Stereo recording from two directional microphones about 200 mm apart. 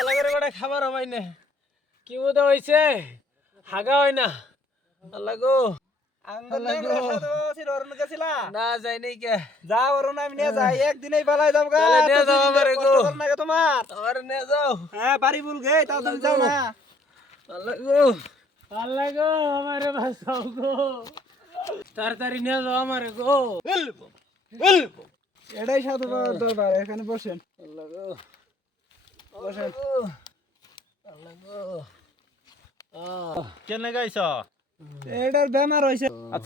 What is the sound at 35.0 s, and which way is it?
Speech, 50° right (ahead or behind).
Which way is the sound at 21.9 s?
10° right (ahead or behind).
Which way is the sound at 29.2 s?
20° left (ahead or behind).